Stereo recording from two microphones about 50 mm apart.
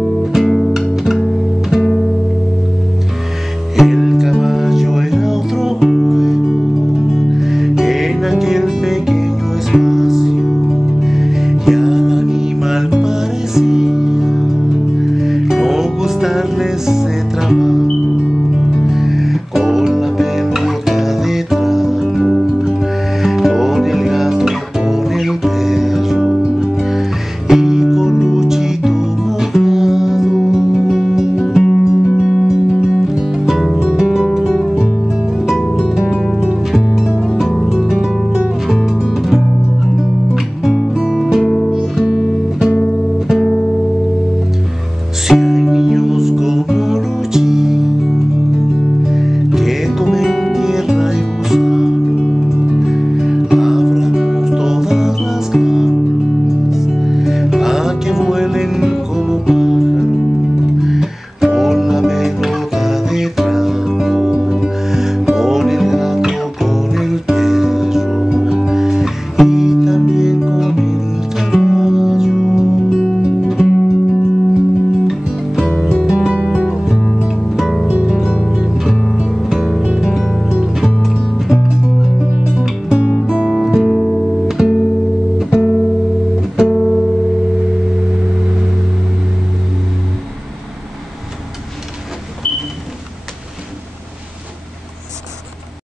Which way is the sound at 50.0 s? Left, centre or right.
Centre.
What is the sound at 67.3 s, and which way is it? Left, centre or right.
Music, centre.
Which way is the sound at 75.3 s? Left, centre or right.
Centre.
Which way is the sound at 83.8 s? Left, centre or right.
Centre.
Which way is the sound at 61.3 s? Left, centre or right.
Centre.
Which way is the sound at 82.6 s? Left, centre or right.
Centre.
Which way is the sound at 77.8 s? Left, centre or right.
Right.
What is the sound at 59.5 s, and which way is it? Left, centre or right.
Music, centre.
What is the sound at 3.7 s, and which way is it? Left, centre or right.
Music, centre.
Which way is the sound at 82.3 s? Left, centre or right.
Right.